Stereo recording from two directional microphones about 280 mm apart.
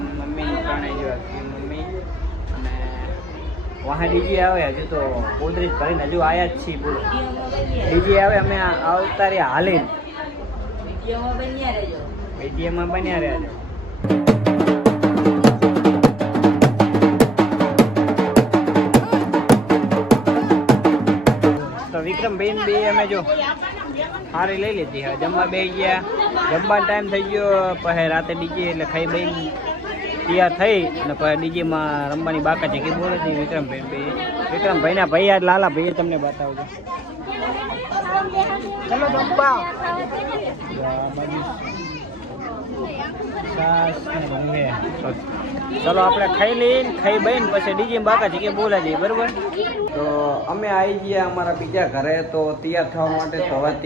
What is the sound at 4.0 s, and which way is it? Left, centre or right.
Speech, centre.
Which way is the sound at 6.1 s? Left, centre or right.
Centre.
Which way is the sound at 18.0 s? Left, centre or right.
Centre.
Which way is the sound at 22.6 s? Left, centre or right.
Right.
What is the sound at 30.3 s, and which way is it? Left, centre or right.
Speech, centre.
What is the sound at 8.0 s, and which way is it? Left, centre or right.
Speech, centre.